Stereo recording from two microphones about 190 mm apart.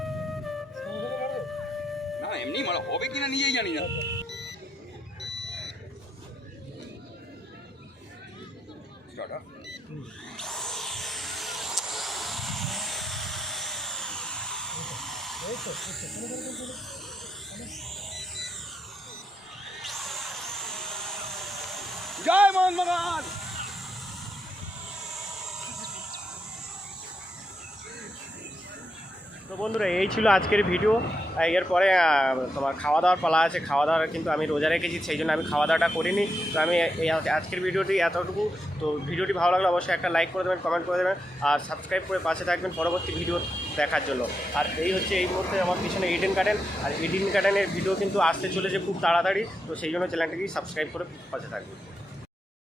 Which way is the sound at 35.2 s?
Centre (ahead or behind).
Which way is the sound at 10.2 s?
Centre (ahead or behind).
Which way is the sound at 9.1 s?
55° left (ahead or behind).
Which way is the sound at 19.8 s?
Centre (ahead or behind).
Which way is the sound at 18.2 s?
Centre (ahead or behind).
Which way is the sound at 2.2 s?
65° left (ahead or behind).